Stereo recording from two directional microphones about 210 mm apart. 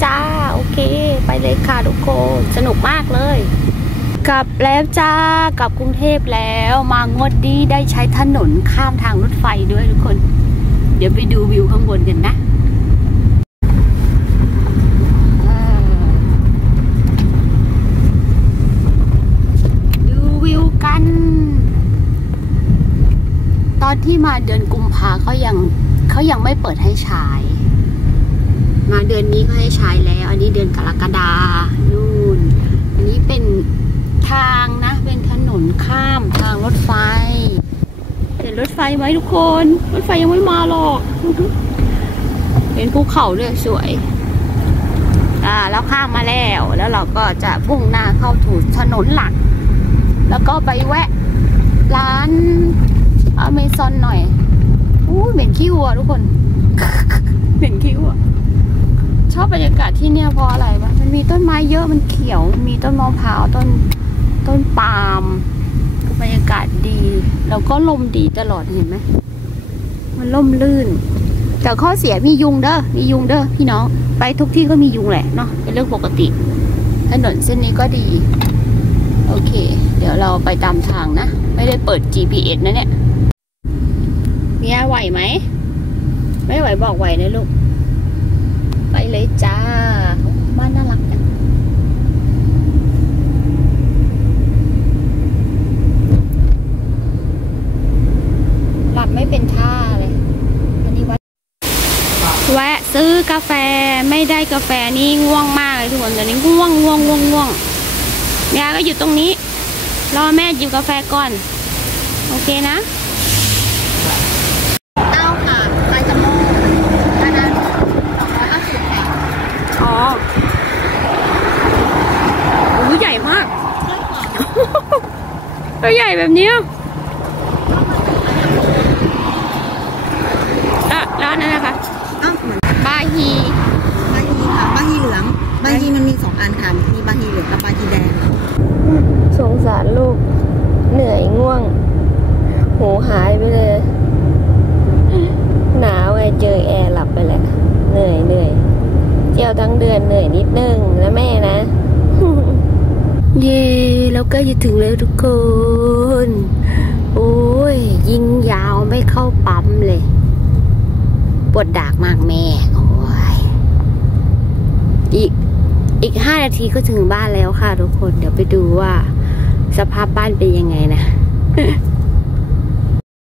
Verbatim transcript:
จ้าโอเคไปเลยค่ะทุกคนสนุกมากเลยกลับแล้วจ้ากลับกรุงเทพแล้วมางวดนี้ได้ใช้ถนนข้ามทางรถไฟด้วยทุกคนเดี๋ยวไปดูวิวข้างบนกันนะดูวิวกันตอนที่มาเดือนกุมภาเขายังเขายังไม่เปิดให้ใช้มาเดือนนี้เขาให้ใช้แล้วอันนี้เดือนกรกฎานู่นอันนี้เป็นทางนะเป็นถนนข้ามทางรถไฟเห็นรถไฟไหมทุกคนรถไฟยังไม่มาหรอกเห็นภูเขาด้วยสวยอ่าแล้วข้ามมาแล้วแล้วเราก็จะพุ่งหน้าเข้าถูถนนหลักแล้วก็ไปแวะร้านอเมซอนหน่อยอู้เหม็นขี้วัวทุกคนเหม็นขี้วัวชอบบรรยากาศที่เนี่ยเพราะอะไรวะมันมีต้นไม้เยอะมันเขียวมีต้นมะพร้าวต้นต้นปาล์มบรรยากาศดีแล้วก็ลมดีตลอดเห็นไหมมันล่มลื่นแต่ข้อเสียมียุงเด้อมียุงเด้อพี่น้องไปทุกที่ก็มียุงแหละเนาะเป็นเรื่องปกติถนนเส้นนี้ก็ดีโอเคเดี๋ยวเราไปตามทางนะไม่ได้เปิด จี พี เอส นะเนี่ยเมียไหวไหมไม่ไหวบอกไหวนะลูกไปเลยจ้าบ้านน่ารักจังหลับไม่เป็นท่าเลยอันนี้วัดแวะซื้อกาแฟไม่ได้กาแฟนี่ง่วงมากเลยทุกคนตอนนี้ง่วงง่วงง่วงง่วงยาก็อยู่ตรงนี้รอแม่จิบกาแฟก่อนโอเคนะเอาค่ะไปจมูกอันนั้นสองร้อยห้าสิบแผ่นอ๋อโอ้ใหญ่มากตัวใหญ่แบบนี้ร้านนั้นนะคะบาฮีบาฮีค่ะบาฮีเหลืองบาฮีมันมีสองอันค่ะมีบาฮีเหลืองกับบาฮีแดงสงสารลูกเหนื่อยง่วงหูหายไปเลยหนาวไงเจอแอร์หลับไปแหละเหนื่อยเหนื่อยเที่ยวทั้งเดือนเหนื่อยนิดนึงนะแม่นะเย่เราก็จะถึงแล้วทุกคนโอ้ยยิงยาวไม่เข้าปั๊มเลยปวดดากมากแม่โอ้ยอีกอีกห้านาทีก็ถึงบ้านแล้วค่ะทุกคนเดี๋ยวไปดูว่าสภาพบ้านเป็นยังไงนะ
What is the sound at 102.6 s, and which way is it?
Speech, 5° left (ahead or behind).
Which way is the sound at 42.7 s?
5° left (ahead or behind).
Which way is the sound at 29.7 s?
10° left (ahead or behind).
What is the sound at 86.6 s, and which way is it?
Speech, 35° left (ahead or behind).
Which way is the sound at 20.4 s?
10° left (ahead or behind).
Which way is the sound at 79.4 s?
20° left (ahead or behind).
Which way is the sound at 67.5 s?
25° left (ahead or behind).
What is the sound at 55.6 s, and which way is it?
Speech, 15° left (ahead or behind).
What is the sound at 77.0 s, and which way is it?
A woman's voice, 20° left (ahead or behind).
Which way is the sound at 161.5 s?
15° left (ahead or behind).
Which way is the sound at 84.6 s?
35° left (ahead or behind).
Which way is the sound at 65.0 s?
10° left (ahead or behind).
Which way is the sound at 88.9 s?
40° left (ahead or behind).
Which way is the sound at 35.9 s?
25° left (ahead or behind).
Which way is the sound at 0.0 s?
10° left (ahead or behind).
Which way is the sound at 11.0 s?
10° left (ahead or behind).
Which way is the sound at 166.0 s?
5° left (ahead or behind).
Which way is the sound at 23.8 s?
15° left (ahead or behind).